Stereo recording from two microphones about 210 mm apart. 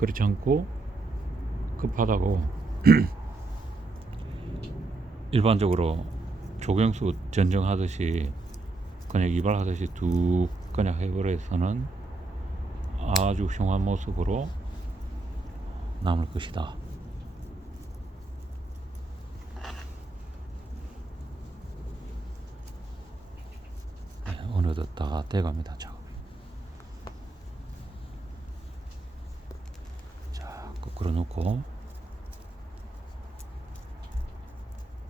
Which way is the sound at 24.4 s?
25° right (ahead or behind).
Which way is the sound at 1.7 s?
40° right (ahead or behind).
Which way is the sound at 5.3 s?
30° right (ahead or behind).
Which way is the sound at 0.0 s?
40° right (ahead or behind).